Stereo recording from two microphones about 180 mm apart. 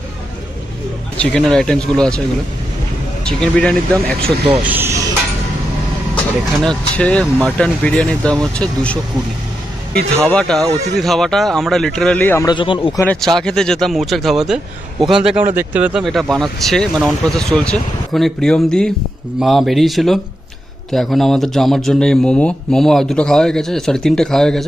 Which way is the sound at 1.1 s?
5° left (ahead or behind).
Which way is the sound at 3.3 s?
5° left (ahead or behind).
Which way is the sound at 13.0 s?
10° left (ahead or behind).